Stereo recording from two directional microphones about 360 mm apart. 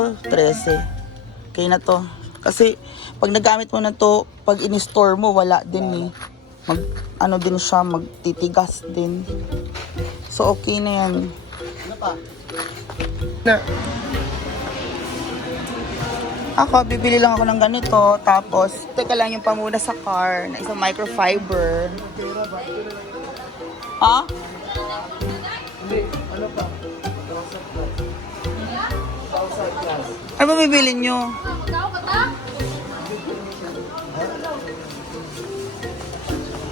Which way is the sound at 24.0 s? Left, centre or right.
Centre.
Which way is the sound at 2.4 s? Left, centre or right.
Left.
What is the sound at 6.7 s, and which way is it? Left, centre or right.
Music, centre.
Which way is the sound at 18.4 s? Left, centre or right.
Centre.